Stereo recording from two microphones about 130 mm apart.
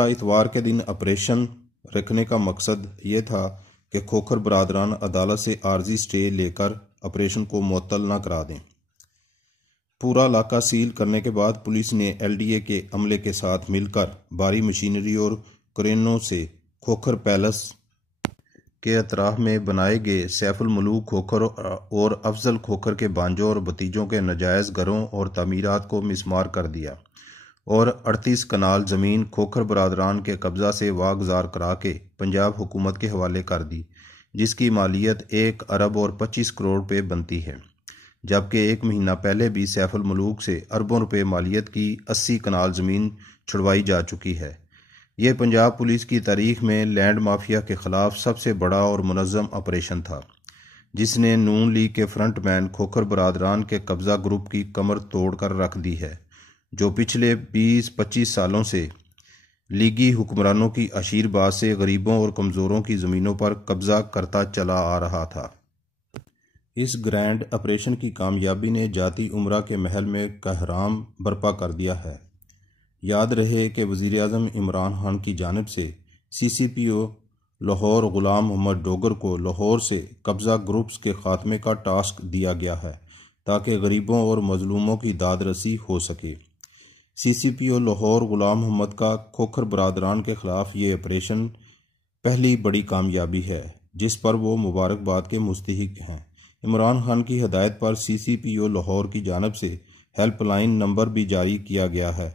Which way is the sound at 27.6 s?
25° left (ahead or behind).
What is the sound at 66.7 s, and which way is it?
A man's voice, 45° left (ahead or behind).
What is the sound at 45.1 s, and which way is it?
Speech, 25° left (ahead or behind).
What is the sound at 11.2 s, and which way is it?
Speech, 70° left (ahead or behind).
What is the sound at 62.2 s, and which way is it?
Speech, 30° left (ahead or behind).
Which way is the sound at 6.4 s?
25° left (ahead or behind).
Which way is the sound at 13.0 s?
65° left (ahead or behind).